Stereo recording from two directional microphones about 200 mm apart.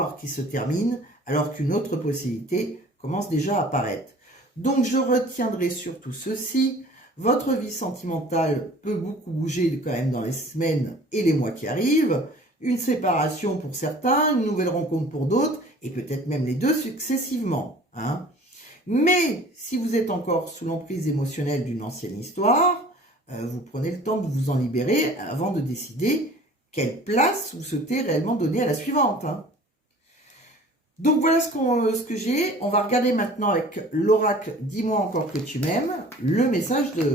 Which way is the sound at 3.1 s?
35° left (ahead or behind).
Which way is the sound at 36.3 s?
35° left (ahead or behind).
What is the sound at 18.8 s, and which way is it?
Speech, 35° left (ahead or behind).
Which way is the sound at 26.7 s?
35° left (ahead or behind).